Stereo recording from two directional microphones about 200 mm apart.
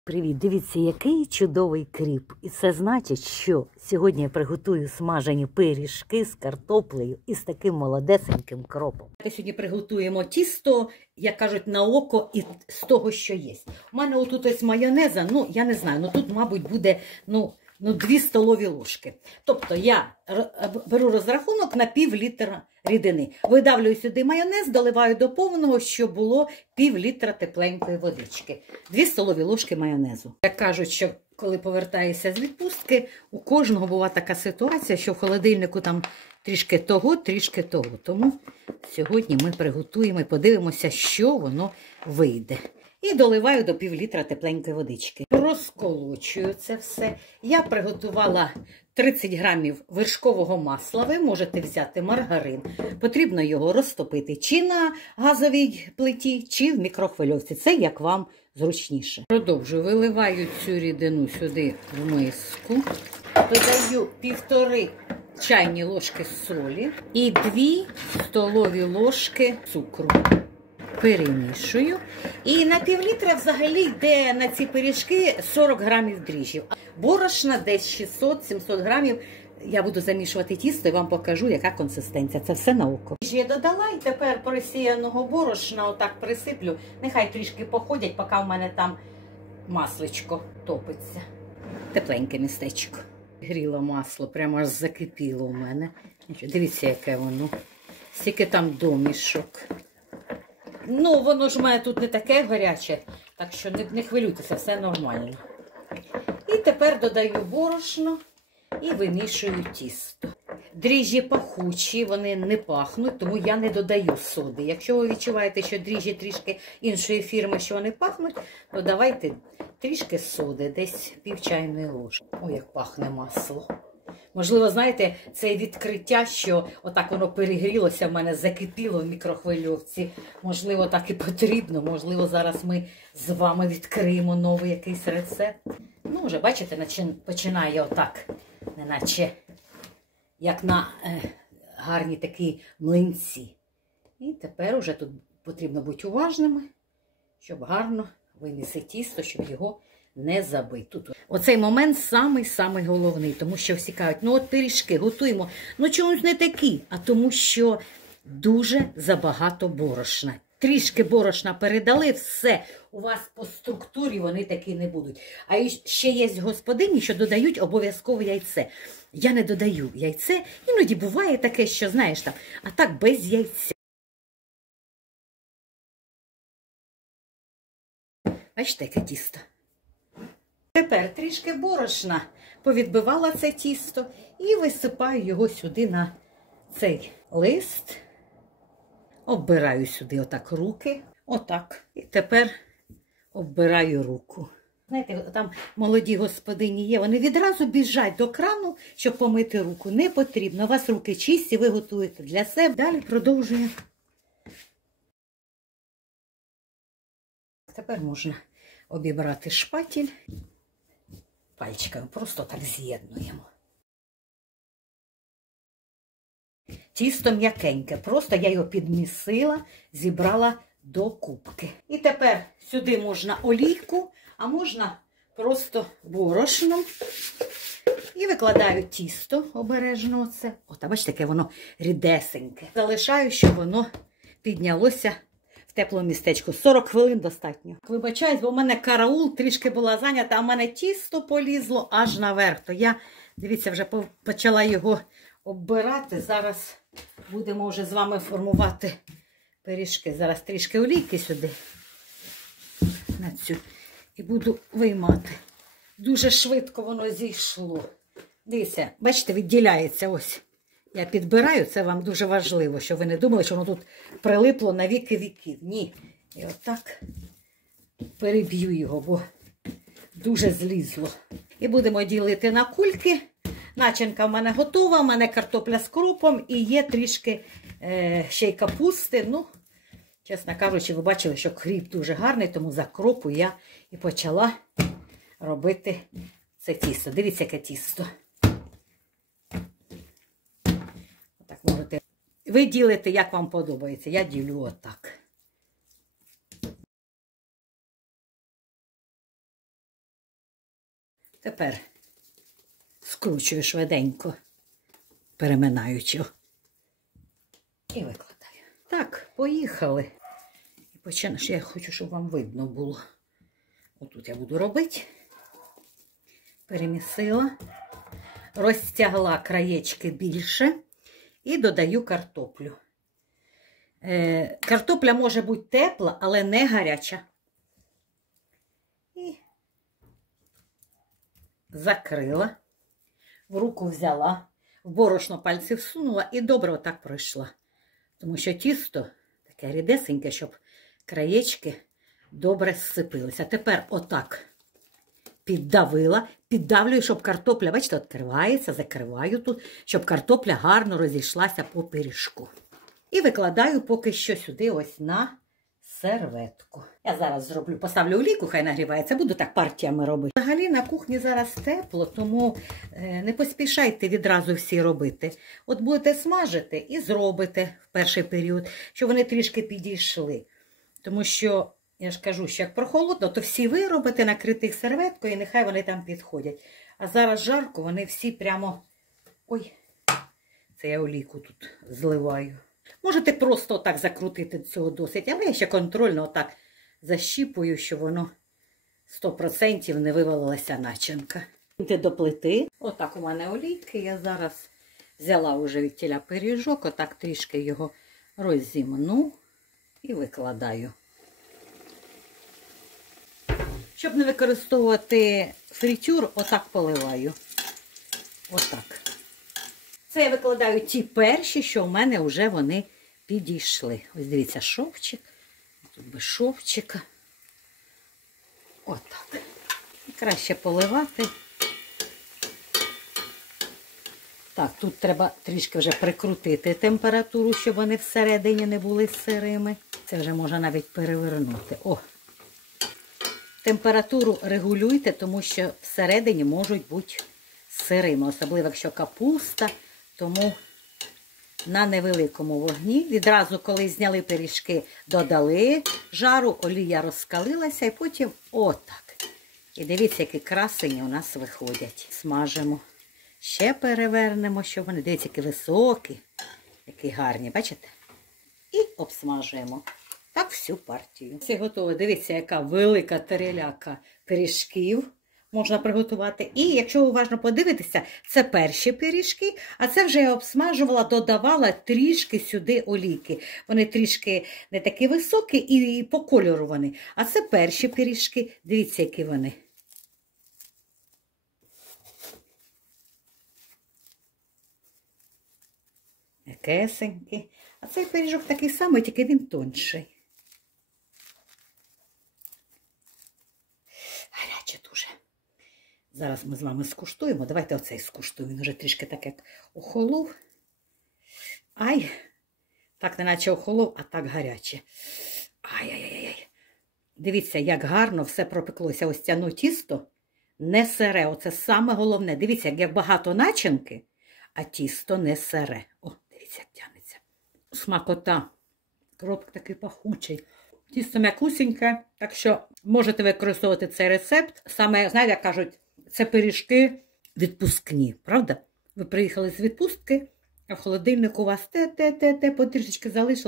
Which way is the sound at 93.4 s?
55° right (ahead or behind).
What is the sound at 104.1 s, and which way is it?
Speech, 65° right (ahead or behind).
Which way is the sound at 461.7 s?
45° right (ahead or behind).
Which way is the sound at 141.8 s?
55° right (ahead or behind).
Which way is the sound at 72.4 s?
60° right (ahead or behind).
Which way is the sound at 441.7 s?
55° left (ahead or behind).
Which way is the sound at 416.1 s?
50° left (ahead or behind).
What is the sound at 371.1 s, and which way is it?
Speech, 65° right (ahead or behind).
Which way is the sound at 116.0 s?
55° right (ahead or behind).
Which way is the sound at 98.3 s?
65° right (ahead or behind).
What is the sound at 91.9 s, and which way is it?
A woman's voice, 60° right (ahead or behind).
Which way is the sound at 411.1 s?
55° left (ahead or behind).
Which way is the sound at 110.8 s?
60° right (ahead or behind).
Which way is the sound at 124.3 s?
60° right (ahead or behind).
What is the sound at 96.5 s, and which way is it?
Speech, 65° right (ahead or behind).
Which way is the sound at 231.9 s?
60° right (ahead or behind).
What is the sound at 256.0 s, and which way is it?
Speech, 60° right (ahead or behind).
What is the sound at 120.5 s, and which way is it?
Speech, 60° right (ahead or behind).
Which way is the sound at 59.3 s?
55° right (ahead or behind).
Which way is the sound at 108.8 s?
60° right (ahead or behind).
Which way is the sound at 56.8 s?
30° right (ahead or behind).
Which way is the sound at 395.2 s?
55° left (ahead or behind).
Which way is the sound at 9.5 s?
50° right (ahead or behind).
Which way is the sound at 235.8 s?
45° right (ahead or behind).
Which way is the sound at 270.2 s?
50° right (ahead or behind).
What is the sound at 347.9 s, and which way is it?
Speech, 60° right (ahead or behind).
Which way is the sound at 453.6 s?
60° left (ahead or behind).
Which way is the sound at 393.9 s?
50° left (ahead or behind).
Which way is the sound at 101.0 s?
55° right (ahead or behind).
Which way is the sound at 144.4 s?
55° right (ahead or behind).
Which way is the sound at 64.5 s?
60° right (ahead or behind).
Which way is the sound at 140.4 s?
60° right (ahead or behind).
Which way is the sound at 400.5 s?
55° left (ahead or behind).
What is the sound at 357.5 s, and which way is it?
Speech, 60° right (ahead or behind).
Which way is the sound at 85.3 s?
55° right (ahead or behind).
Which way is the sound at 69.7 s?
50° right (ahead or behind).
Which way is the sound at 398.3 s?
50° left (ahead or behind).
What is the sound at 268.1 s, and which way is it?
Speech, 50° right (ahead or behind).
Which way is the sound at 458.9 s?
60° left (ahead or behind).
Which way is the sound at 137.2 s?
50° right (ahead or behind).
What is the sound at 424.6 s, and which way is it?
Speech, 45° left (ahead or behind).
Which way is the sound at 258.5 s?
50° right (ahead or behind).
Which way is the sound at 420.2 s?
50° left (ahead or behind).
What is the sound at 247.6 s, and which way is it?
Speech, 50° right (ahead or behind).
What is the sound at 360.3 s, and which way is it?
Speech, 60° right (ahead or behind).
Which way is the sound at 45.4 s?
60° right (ahead or behind).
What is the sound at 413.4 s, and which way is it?
Stir, 50° left (ahead or behind).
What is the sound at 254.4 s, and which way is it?
Speech, 65° right (ahead or behind).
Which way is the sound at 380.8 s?
60° right (ahead or behind).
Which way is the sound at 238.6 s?
50° right (ahead or behind).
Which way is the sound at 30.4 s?
60° right (ahead or behind).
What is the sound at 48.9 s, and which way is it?
A woman's voice, 45° right (ahead or behind).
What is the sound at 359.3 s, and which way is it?
Speech, 30° right (ahead or behind).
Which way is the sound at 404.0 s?
60° left (ahead or behind).